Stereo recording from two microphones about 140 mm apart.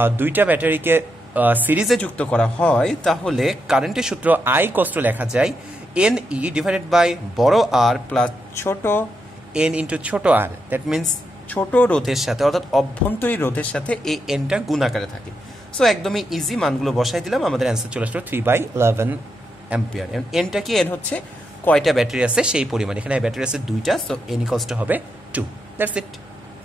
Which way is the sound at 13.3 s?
10° left (ahead or behind).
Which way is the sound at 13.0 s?
10° left (ahead or behind).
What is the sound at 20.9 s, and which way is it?
Speech, 10° left (ahead or behind).